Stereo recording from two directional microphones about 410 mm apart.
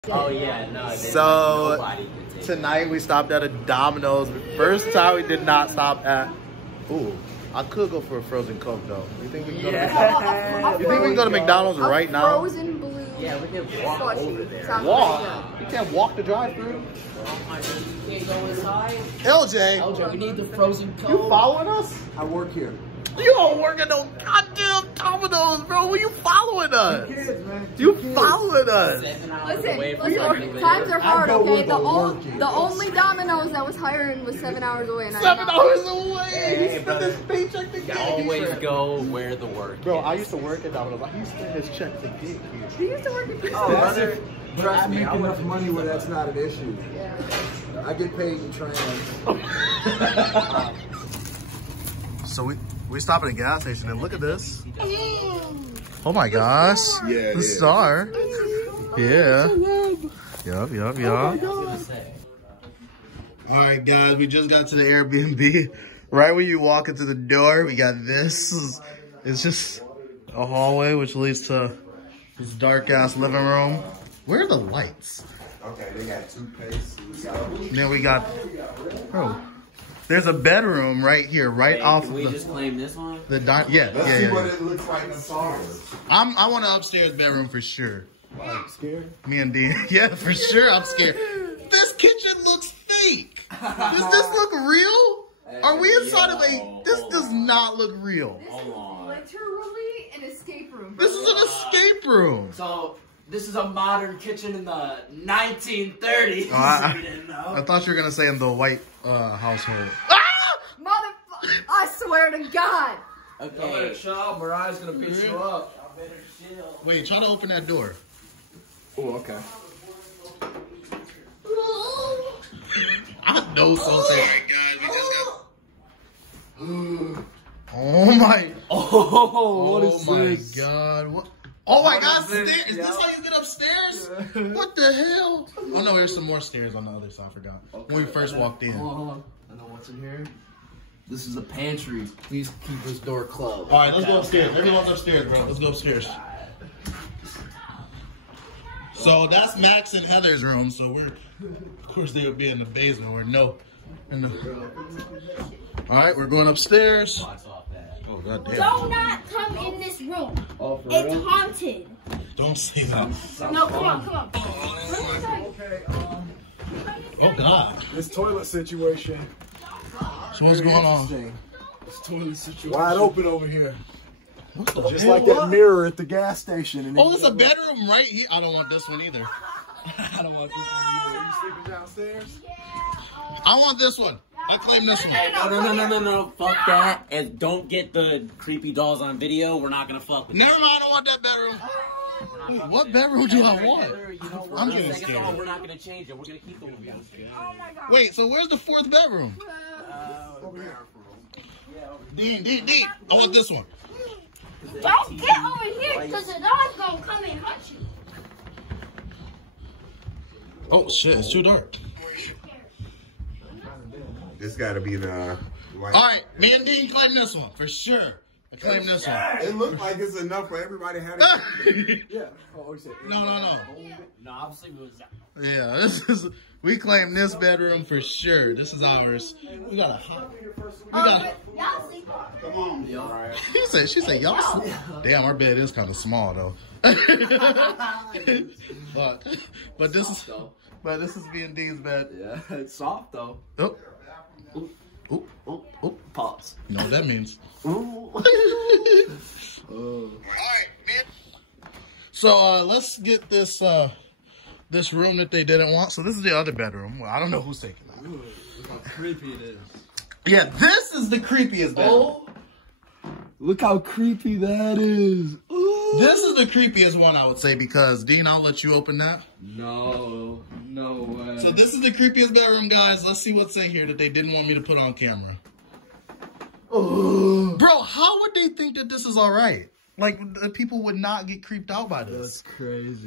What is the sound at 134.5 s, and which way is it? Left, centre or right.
Speech, centre.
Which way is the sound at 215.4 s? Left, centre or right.
Centre.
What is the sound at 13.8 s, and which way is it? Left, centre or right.
Speech, centre.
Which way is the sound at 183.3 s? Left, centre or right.
Centre.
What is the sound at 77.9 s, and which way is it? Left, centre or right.
Speech, centre.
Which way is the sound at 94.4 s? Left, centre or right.
Centre.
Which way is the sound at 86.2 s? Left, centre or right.
Centre.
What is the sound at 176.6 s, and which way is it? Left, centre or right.
Speech, centre.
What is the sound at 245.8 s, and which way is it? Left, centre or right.
Speech, centre.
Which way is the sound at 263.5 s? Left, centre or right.
Centre.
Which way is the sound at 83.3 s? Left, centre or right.
Centre.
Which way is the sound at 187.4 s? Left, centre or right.
Centre.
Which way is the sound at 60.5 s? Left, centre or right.
Centre.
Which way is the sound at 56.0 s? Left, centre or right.
Centre.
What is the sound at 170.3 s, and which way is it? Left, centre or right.
Speech, centre.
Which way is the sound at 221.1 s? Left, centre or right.
Centre.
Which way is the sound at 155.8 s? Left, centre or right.
Centre.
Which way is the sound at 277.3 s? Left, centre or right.
Centre.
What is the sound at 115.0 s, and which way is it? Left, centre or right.
A man's voice, centre.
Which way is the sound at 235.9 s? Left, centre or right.
Centre.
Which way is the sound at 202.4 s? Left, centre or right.
Centre.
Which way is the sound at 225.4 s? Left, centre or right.
Centre.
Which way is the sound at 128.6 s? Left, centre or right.
Centre.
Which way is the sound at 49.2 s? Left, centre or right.
Centre.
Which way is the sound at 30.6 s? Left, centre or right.
Centre.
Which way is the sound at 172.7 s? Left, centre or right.
Centre.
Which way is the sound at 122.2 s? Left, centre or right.
Centre.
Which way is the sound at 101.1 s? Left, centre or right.
Centre.